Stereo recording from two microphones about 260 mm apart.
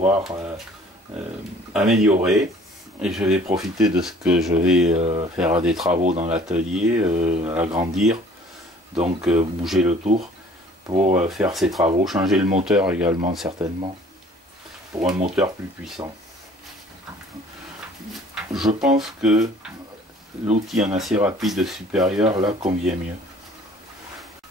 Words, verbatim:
Euh, euh, améliorer, et je vais profiter de ce que je vais euh, faire des travaux dans l'atelier, euh, agrandir, donc euh, bouger le tour pour euh, faire ces travaux, changer le moteur également certainement pour un moteur plus puissant. Je pense que l'outil en acier rapide supérieur là convient mieux.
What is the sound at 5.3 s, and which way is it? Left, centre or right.
Speech, centre.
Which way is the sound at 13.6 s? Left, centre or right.
Centre.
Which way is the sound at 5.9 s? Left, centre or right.
Right.